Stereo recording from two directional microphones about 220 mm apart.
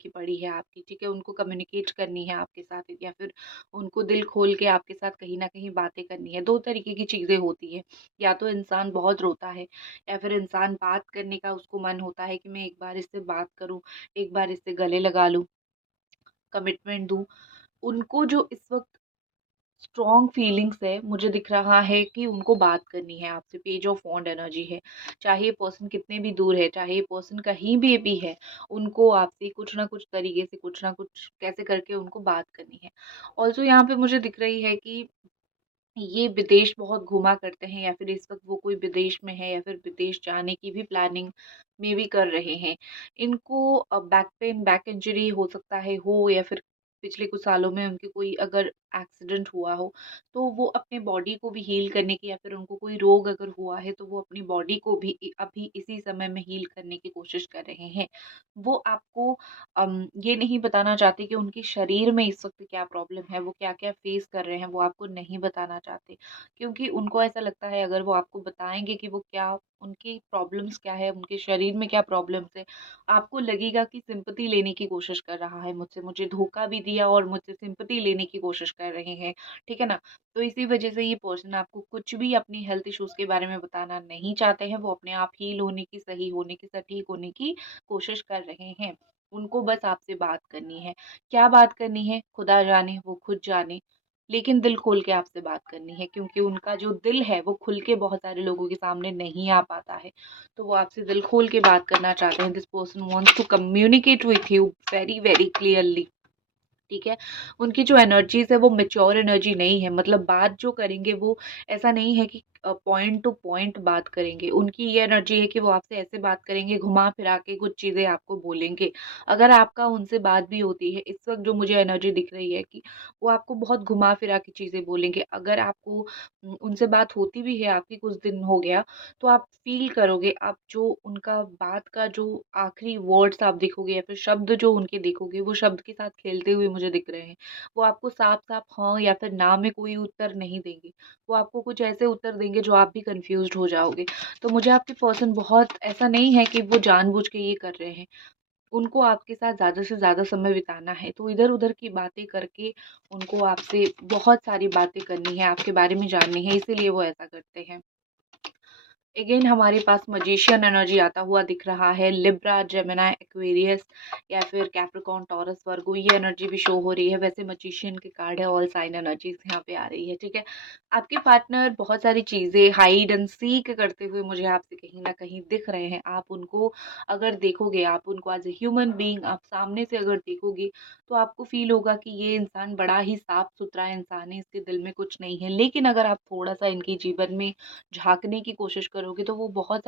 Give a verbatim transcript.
आपकी पड़ी है आपकी, ठीक है, उनको कम्युनिकेट करनी है आपके साथ या फिर उनको दिल खोल के आपके साथ कहीं ना कहीं बातें करनी है। दो तरीके की चीज़ें होती है, या तो इंसान बहुत रोता है या फिर इंसान बात करने का उसको मन होता है कि मैं एक बार इससे बात करूं, एक बार इससे गले लगा लूं, कमिटमेंट दूं। उनको जो इस वक्त स्ट्रॉन्ग फीलिंग्स है, मुझे दिख रहा है कि उनको बात करनी है आपसे। पेज ऑफ वॉन्ड एनर्जी है, चाहे ये पर्सन कितने भी दूर है, चाहे ये पर्सन कहीं भी भी है, उनको आपसे कुछ ना कुछ तरीके से कुछ ना कुछ कैसे करके उनको बात करनी है। ऑल्सो यहाँ पे मुझे दिख रही है कि ये विदेश बहुत घूमा करते हैं या फिर इस वक्त वो कोई विदेश में है या फिर विदेश जाने की भी प्लानिंग में भी कर रहे हैं। इनको बैक पेन, बैक इंजरी हो सकता है हो, या फिर पिछले कुछ सालों में उनके कोई अगर एक्सीडेंट हुआ हो तो वो अपने बॉडी को भी हील करने की, या फिर उनको कोई रोग अगर हुआ है तो वो अपनी बॉडी को भी अभी इसी समय में हील करने की कोशिश कर रहे हैं। वो आपको अम, ये नहीं बताना चाहते कि उनके शरीर में इस वक्त क्या प्रॉब्लम है, वो क्या क्या फेस कर रहे हैं, वो आपको नहीं बताना चाहते, क्योंकि उनको ऐसा लगता है अगर वो आपको बताएंगे कि वो क्या उनकी प्रॉब्लम्स क्या है, उनके शरीर में क्या प्रॉब्लम्स है, आपको लगेगा कि सिंपैथी लेने की कोशिश कर रहा है मुझसे, मुझे धोखा भी दिया और मुझसे सिंपैथी लेने की कोशिश कर रहे हैं, ठीक है ना। तो इसी वजह से ये पर्सन आपको कुछ भी अपनी हेल्थ इश्यूज के बारे में बताना नहीं चाहते हैं। वो अपने आप हील होने की, सही होने की, सटीक होने की कोशिश कर रहे हैं। उनको बस आपसे बात करनी है। क्या बात करनी है खुदा जाने, वो खुद जाने, लेकिन दिल खोल के आपसे बात करनी है, क्योंकि उनका जो दिल है वो खुल के बहुत सारे लोगों के सामने नहीं आ पाता है। तो वो आपसे दिल खोल के बात करना चाहते हैं। This person wants to communicate with you very very clearly, ठीक है। उनकी जो एनर्जीज है वो मैच्योर एनर्जी नहीं है, मतलब बात जो करेंगे वो ऐसा नहीं है कि पॉइंट टू पॉइंट बात करेंगे। उनकी ये एनर्जी है कि वो आपसे ऐसे बात करेंगे, घुमा फिरा के कुछ चीज़ें आपको बोलेंगे। अगर आपका उनसे बात भी होती है, इस वक्त जो मुझे एनर्जी दिख रही है कि वो आपको बहुत घुमा फिरा के चीज़ें बोलेंगे। अगर आपको उनसे बात होती भी है, आपकी कुछ दिन हो गया, तो आप फील करोगे, आप जो उनका बात का जो आखिरी वर्ड्स आप देखोगे या फिर शब्द जो उनके देखोगे, वो शब्द के साथ खेलते हुए मुझे दिख रहे हैं। वो आपको साफ साफ हाँ या फिर ना में कोई उत्तर नहीं देंगे, वो आपको कुछ ऐसे उत्तर देंगे जो आप भी कंफ्यूज्ड हो जाओगे। तो मुझे आपके पर्सन बहुत, ऐसा नहीं है कि वो जानबूझ के ये कर रहे हैं, उनको आपके साथ ज़्यादा से ज़्यादा समय बिताना है। तो इधर उधर की बातें करके उनको आपसे बहुत सारी बातें करनी है, आपके बारे में जाननी है, इसीलिए वो ऐसा करते हैं। अगेन हमारे पास मजिशियन एनर्जी आता हुआ दिख रहा है। लिब्रा, जेमिनी, एक्वेरियस या फिर कैप्रिकॉर्न, टॉरस, वर्गो, ये एनर्जी भी शो हो रही है। वैसे मजिशियन के कार्ड है, ऑल साइन एनर्जीज यहाँ पे आ रही है, ठीक है। आपके पार्टनर बहुत सारी चीज़ें हाइड एंड सीक करते हुए मुझे आपसे कहीं ना कहीं दिख रहे हैं। आप उनको अगर देखोगे, आप उनको एज ए ह्यूमन बीइंग आप सामने से अगर देखोगे तो आपको फील होगा कि ये इंसान बड़ा ही साफ सुथरा इंसान है, इसके दिल में कुछ नहीं है। लेकिन अगर आप थोड़ा सा इनके जीवन में झांकने की कोशिश करोगे तो वो बहुत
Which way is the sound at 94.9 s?
30° right (ahead or behind).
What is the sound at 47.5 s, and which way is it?
Speech, 35° right (ahead or behind).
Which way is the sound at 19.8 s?
25° right (ahead or behind).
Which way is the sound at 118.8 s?
45° right (ahead or behind).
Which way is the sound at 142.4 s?
45° right (ahead or behind).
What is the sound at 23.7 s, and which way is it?
Speech, 35° right (ahead or behind).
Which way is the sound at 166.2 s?
45° right (ahead or behind).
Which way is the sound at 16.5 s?
40° right (ahead or behind).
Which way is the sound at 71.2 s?
25° right (ahead or behind).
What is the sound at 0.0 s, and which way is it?
Speech, 40° right (ahead or behind).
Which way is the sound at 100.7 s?
45° right (ahead or behind).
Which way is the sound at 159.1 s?
45° right (ahead or behind).